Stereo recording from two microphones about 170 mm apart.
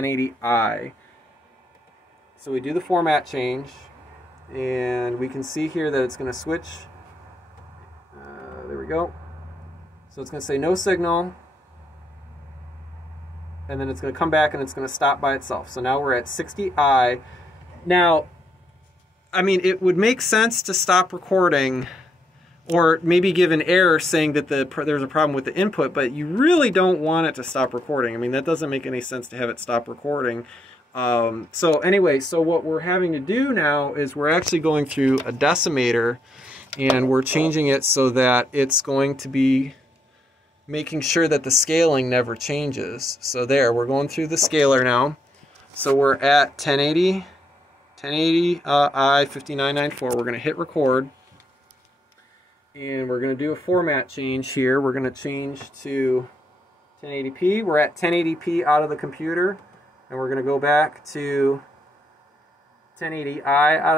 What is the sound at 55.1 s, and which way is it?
Speech, 25° left (ahead or behind).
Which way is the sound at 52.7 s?
20° left (ahead or behind).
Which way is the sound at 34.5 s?
10° right (ahead or behind).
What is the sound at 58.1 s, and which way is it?
Speech, 5° left (ahead or behind).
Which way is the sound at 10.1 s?
90° left.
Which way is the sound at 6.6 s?
90° left.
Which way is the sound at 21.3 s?
Centre (ahead or behind).